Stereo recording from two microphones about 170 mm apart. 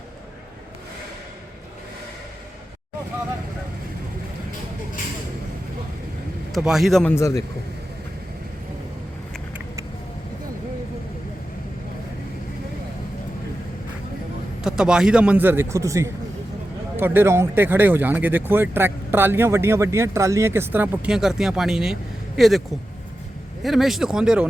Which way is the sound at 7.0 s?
15° left (ahead or behind).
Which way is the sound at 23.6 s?
Centre (ahead or behind).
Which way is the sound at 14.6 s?
5° right (ahead or behind).